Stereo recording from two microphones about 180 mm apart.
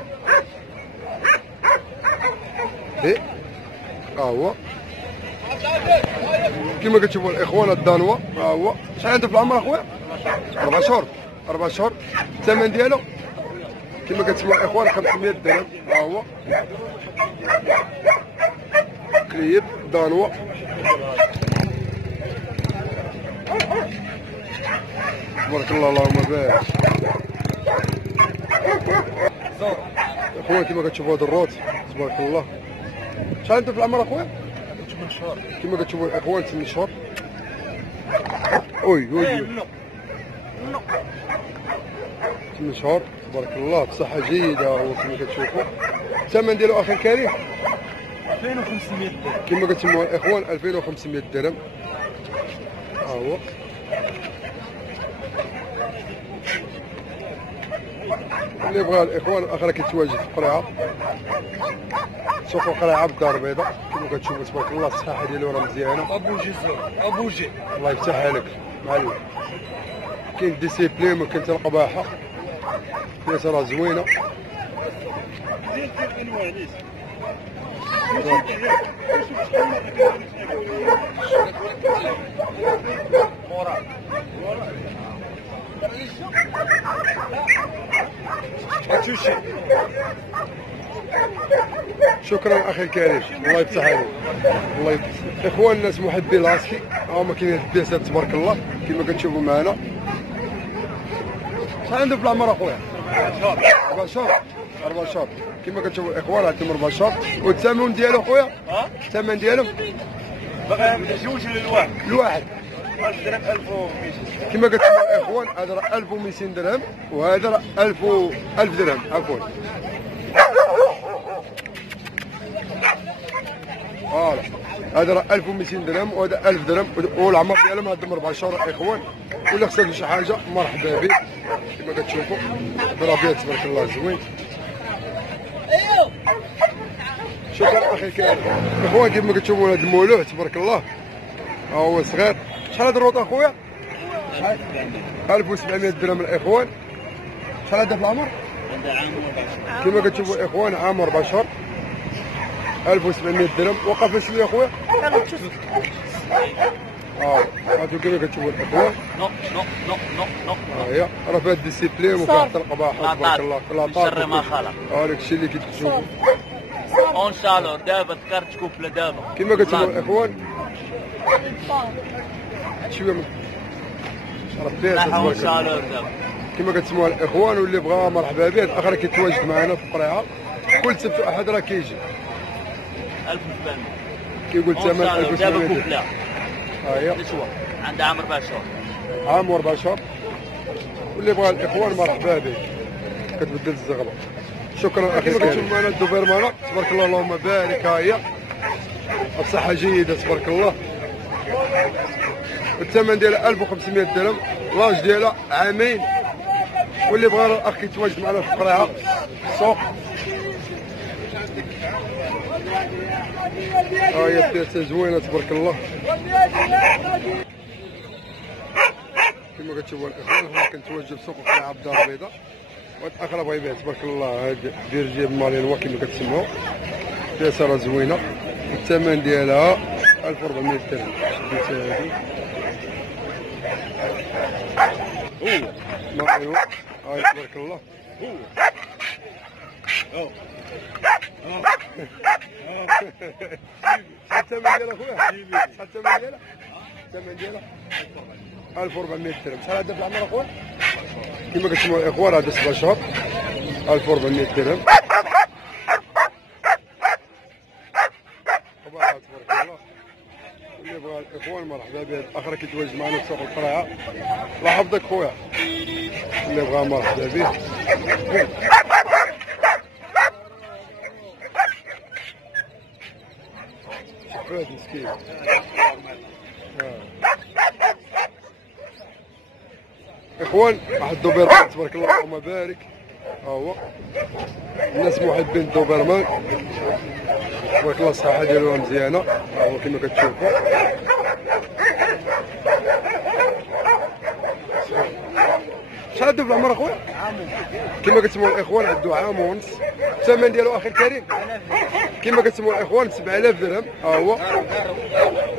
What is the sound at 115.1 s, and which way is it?
A man's voice, centre (ahead or behind).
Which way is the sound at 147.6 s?
20° left (ahead or behind).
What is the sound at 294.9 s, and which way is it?
Bow-wow, 75° right (ahead or behind).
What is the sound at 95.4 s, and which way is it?
A man's voice, centre (ahead or behind).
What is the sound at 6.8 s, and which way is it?
Speech, centre (ahead or behind).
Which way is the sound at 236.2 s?
5° right (ahead or behind).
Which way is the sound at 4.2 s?
Centre (ahead or behind).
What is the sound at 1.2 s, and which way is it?
Dog, 75° left (ahead or behind).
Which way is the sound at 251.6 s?
Centre (ahead or behind).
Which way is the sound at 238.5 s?
Centre (ahead or behind).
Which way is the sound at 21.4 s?
70° right (ahead or behind).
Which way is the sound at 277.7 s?
40° right (ahead or behind).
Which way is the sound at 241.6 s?
Centre (ahead or behind).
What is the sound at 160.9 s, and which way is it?
Speech, 5° left (ahead or behind).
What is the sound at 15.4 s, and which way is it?
Speech, 75° right (ahead or behind).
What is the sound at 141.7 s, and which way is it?
Speech, centre (ahead or behind).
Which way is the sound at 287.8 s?
Centre (ahead or behind).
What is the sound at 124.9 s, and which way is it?
Speech, centre (ahead or behind).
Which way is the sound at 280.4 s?
Centre (ahead or behind).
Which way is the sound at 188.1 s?
Centre (ahead or behind).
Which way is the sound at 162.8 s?
5° left (ahead or behind).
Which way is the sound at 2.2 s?
75° right (ahead or behind).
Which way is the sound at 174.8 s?
Centre (ahead or behind).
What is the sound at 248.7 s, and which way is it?
Speech, 5° left (ahead or behind).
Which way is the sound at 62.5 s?
Centre (ahead or behind).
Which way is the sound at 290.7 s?
70° right (ahead or behind).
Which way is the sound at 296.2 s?
10° left (ahead or behind).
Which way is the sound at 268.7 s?
Centre (ahead or behind).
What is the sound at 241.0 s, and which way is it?
Bow-wow, centre (ahead or behind).